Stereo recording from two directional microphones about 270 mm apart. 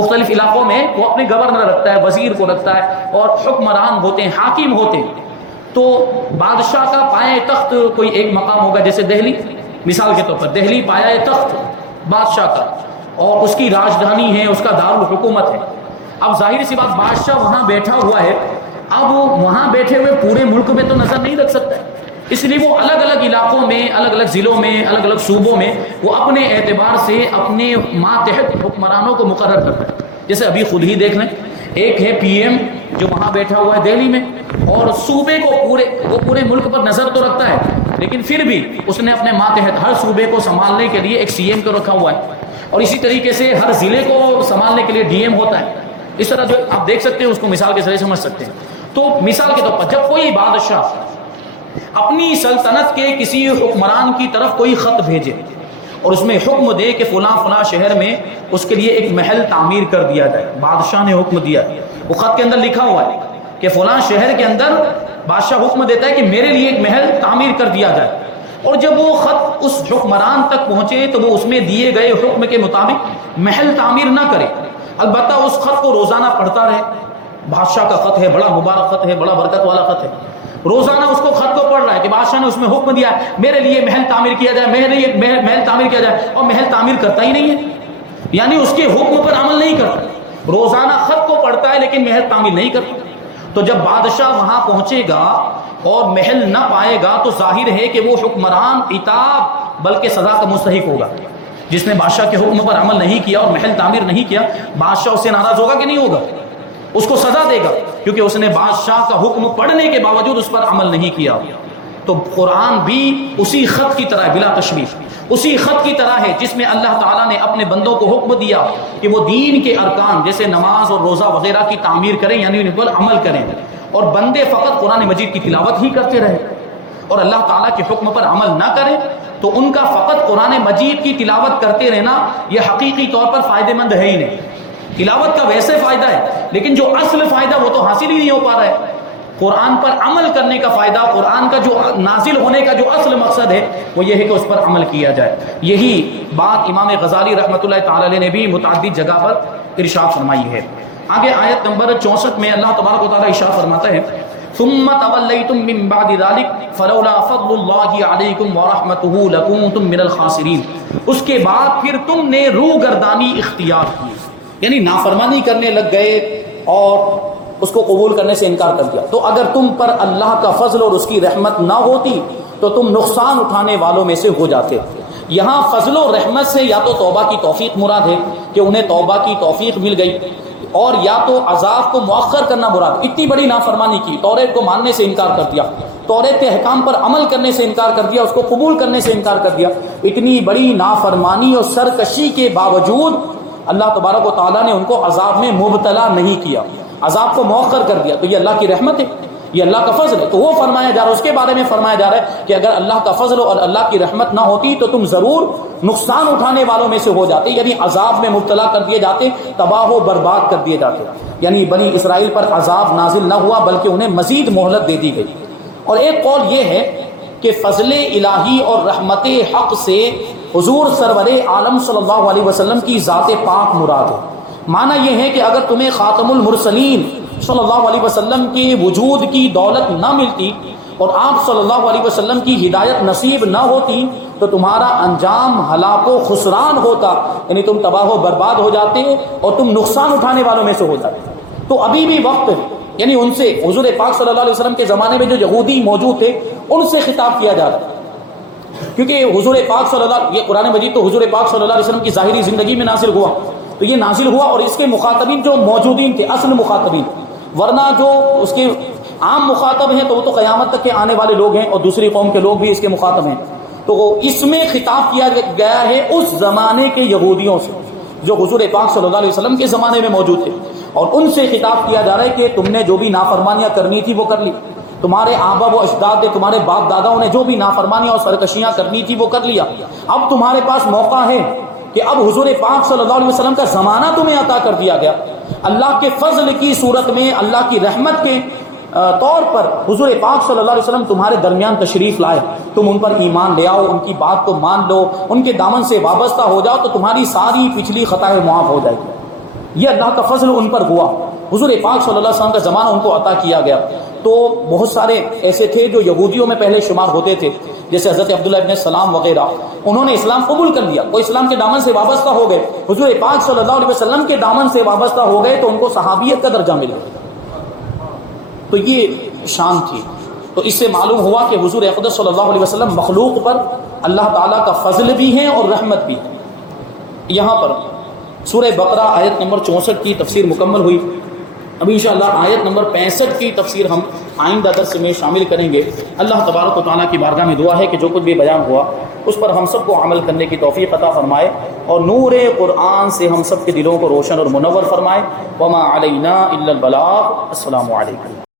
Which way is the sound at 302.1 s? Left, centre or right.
Centre.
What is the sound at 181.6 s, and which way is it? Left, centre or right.
A man's voice, centre.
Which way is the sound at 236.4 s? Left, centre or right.
Centre.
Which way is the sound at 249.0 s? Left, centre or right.
Centre.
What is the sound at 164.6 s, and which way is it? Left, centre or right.
A man's voice, left.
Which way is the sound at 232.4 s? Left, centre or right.
Centre.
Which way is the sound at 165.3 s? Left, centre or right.
Centre.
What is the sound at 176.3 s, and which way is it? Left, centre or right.
A man's voice, centre.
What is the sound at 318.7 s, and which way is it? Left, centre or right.
A man's voice, centre.